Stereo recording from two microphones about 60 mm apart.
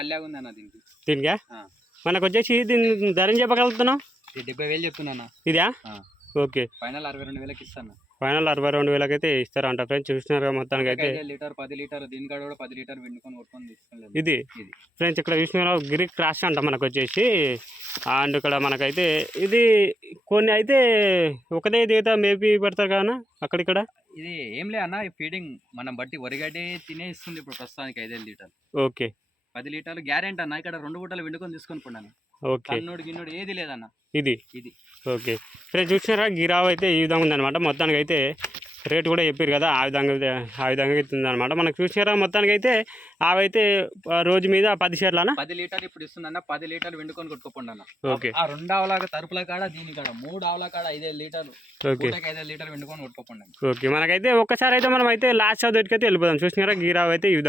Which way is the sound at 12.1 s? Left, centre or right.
Right.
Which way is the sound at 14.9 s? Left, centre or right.
Right.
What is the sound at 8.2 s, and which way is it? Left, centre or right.
A man's voice, right.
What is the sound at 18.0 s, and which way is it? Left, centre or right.
Speech, centre.